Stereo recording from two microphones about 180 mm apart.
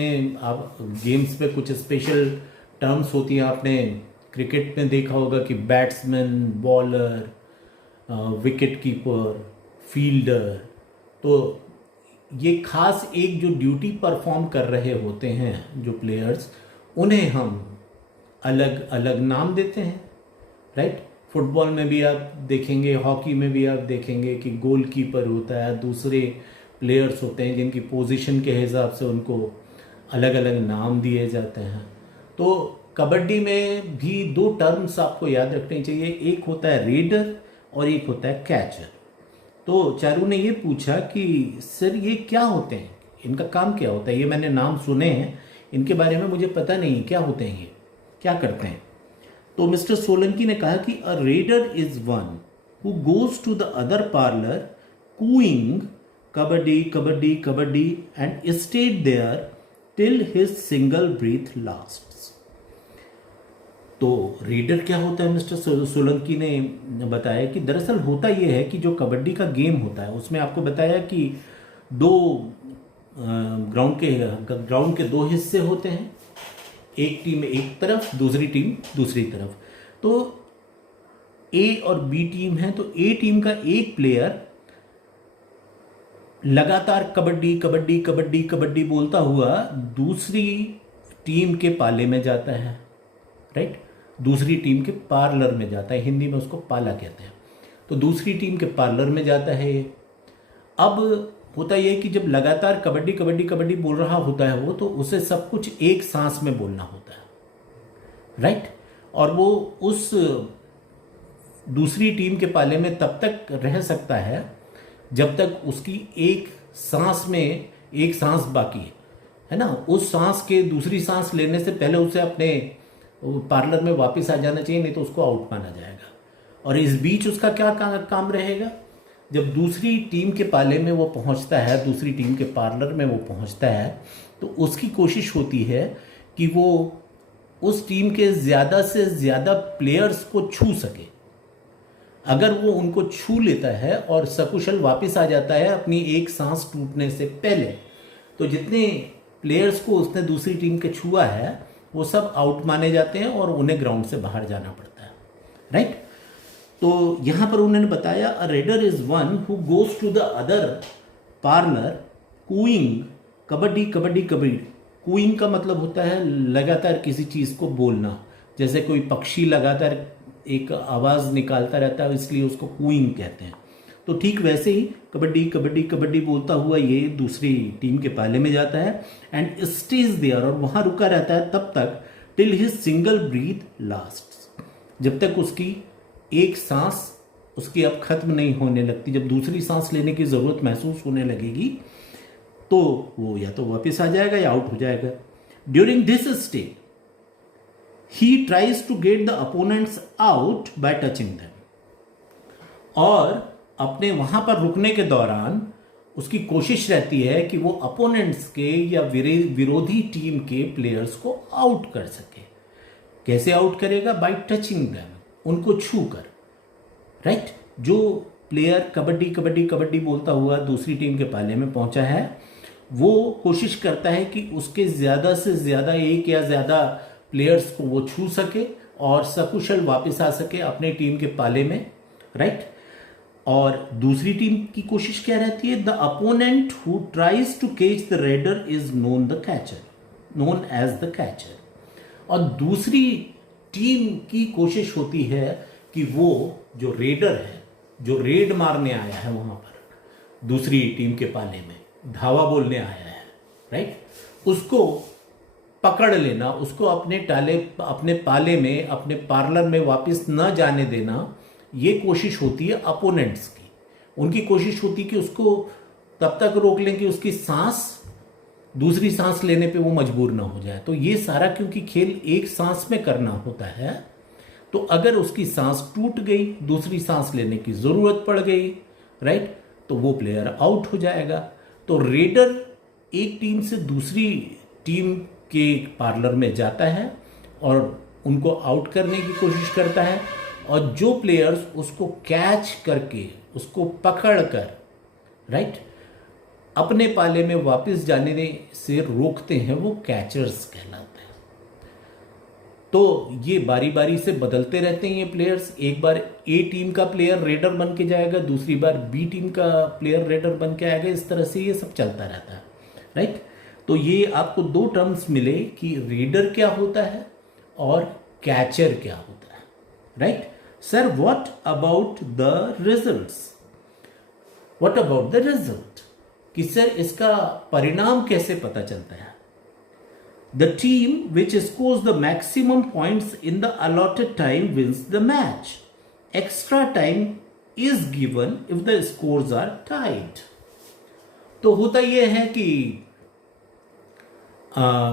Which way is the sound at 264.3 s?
70° left (ahead or behind).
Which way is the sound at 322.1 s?
65° left (ahead or behind).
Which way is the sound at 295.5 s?
70° left (ahead or behind).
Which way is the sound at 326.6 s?
65° left (ahead or behind).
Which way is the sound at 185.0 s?
60° left (ahead or behind).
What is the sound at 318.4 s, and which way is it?
Speech, 65° left (ahead or behind).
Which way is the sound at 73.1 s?
70° left (ahead or behind).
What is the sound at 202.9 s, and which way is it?
Speech, 70° left (ahead or behind).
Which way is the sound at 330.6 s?
65° left (ahead or behind).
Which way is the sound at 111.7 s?
65° left (ahead or behind).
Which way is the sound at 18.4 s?
70° left (ahead or behind).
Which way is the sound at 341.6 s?
70° left (ahead or behind).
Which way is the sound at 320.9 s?
65° left (ahead or behind).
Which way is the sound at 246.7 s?
70° left (ahead or behind).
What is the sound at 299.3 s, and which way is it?
Speech, 65° left (ahead or behind).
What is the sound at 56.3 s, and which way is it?
Speech, 55° left (ahead or behind).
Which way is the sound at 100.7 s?
70° left (ahead or behind).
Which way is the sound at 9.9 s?
70° left (ahead or behind).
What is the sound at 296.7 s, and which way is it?
A man's voice, 65° left (ahead or behind).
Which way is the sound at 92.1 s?
70° left (ahead or behind).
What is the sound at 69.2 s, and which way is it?
Speech, 65° left (ahead or behind).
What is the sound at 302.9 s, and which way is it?
Speech, 65° left (ahead or behind).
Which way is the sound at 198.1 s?
60° left (ahead or behind).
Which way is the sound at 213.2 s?
65° left (ahead or behind).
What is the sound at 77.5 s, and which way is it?
Speech, 70° left (ahead or behind).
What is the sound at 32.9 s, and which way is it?
Speech, 65° left (ahead or behind).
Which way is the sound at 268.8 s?
65° left (ahead or behind).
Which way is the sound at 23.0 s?
65° left (ahead or behind).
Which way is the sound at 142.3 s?
65° left (ahead or behind).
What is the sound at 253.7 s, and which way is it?
Speech, 70° left (ahead or behind).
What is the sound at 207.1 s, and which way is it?
Speech, 70° left (ahead or behind).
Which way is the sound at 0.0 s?
65° left (ahead or behind).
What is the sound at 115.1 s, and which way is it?
Speech, 70° left (ahead or behind).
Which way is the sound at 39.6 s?
65° left (ahead or behind).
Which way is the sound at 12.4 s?
70° left (ahead or behind).